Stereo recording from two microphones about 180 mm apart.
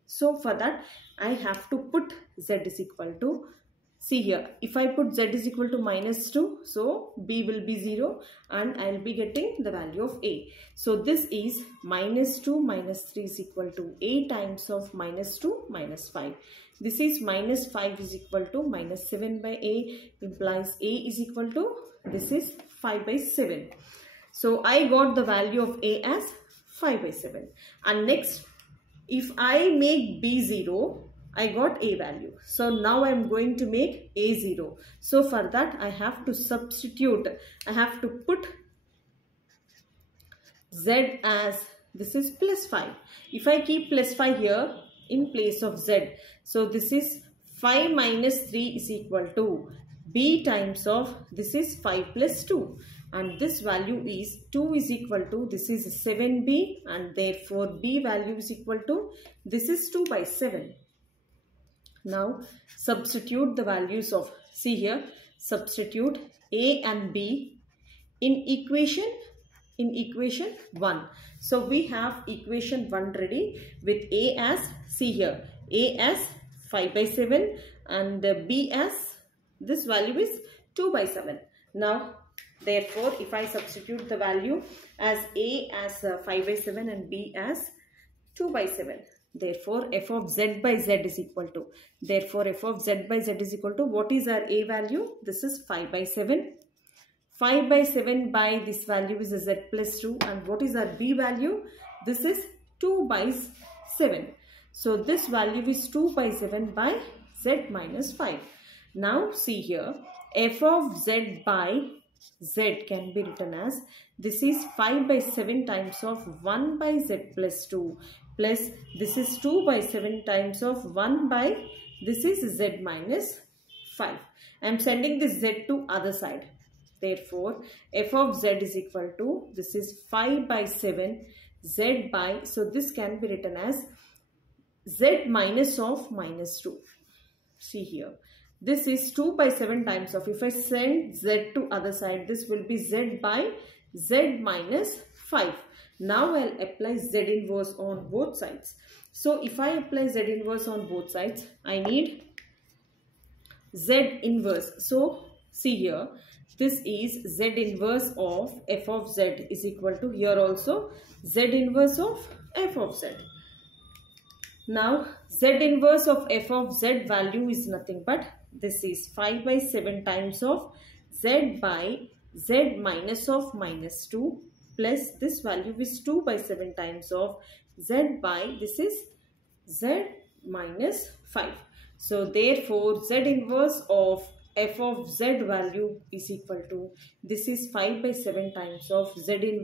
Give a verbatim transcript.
So for that I have to put z is equal to, see here, if I put z is equal to minus two, so b will be zero and I will be getting the value of a. So this is minus two minus three is equal to a times of minus two minus five. This is minus five is equal to minus seven by a, implies a is equal to, this is five by seven. So I got the value of a as five by seven. And next, if I make b zero, I got a value. So now I am going to make a zero. So for that I have to substitute. I have to put z as, this is plus five. If I keep plus five here in place of z, so this is five minus three is equal to b times of, this is five plus two. And this value is two is equal to, this is seven b, and therefore b value is equal to, this is two by seven. Now substitute the values of, see here, substitute a and b in equation, in equation one. So we have equation one ready with a as, see here, a as five by seven and b as, this value is two by seven. Now therefore if I substitute the value as a as five by seven and b as two by seven, therefore f of z by z is equal to, therefore f of z by z is equal to, what is our a value? This is five by seven. five by seven by this value is a z plus two, and what is our b value? This is two by seven. So this value is two by seven by z minus five. Now see here, f of z by z can be written as, this is five by seven times of one by z plus two, plus this is two by seven times of one by, this is z minus five. I am sending this z to other side. Therefore f of z is equal to, this is five by seven z by, so this can be written as z minus of minus two. See here, this is two by seven times of, if I send z to other side, this will be z by z minus five. Now I'll apply z inverse on both sides. So if I apply z inverse on both sides, I need z inverse. So see here, this is z inverse of f of z is equal to, here also z inverse of f of z. Now z inverse of f of z value is nothing but, this is five by seven times of z by z minus of minus two, plus this value is two by seven times of z by, this is z minus five. So therefore z inverse of f of z value is equal to, this is five by seven times of z inverse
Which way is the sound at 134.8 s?
25° right (ahead or behind).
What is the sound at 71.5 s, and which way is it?
A woman's voice, 15° right (ahead or behind).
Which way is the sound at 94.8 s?
20° right (ahead or behind).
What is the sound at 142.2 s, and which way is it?
A woman's voice, 25° right (ahead or behind).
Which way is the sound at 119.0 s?
25° right (ahead or behind).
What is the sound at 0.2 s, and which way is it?
A woman's voice, 20° right (ahead or behind).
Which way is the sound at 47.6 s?
25° right (ahead or behind).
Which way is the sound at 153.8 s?
30° right (ahead or behind).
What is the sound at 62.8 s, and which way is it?
A woman's voice, 25° right (ahead or behind).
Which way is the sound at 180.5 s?
20° right (ahead or behind).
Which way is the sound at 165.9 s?
30° right (ahead or behind).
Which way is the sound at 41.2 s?
25° right (ahead or behind).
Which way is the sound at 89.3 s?
30° right (ahead or behind).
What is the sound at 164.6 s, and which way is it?
A woman's voice, 20° right (ahead or behind).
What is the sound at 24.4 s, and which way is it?
A woman's voice, 20° right (ahead or behind).